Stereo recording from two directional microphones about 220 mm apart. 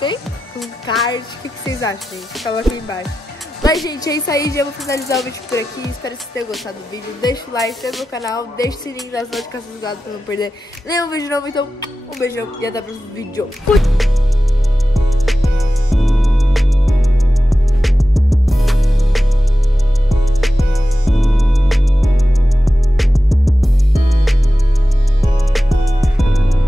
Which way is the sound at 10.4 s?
15° left (ahead or behind).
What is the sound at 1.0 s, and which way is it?
A man's voice, 20° left (ahead or behind).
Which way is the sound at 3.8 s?
15° left (ahead or behind).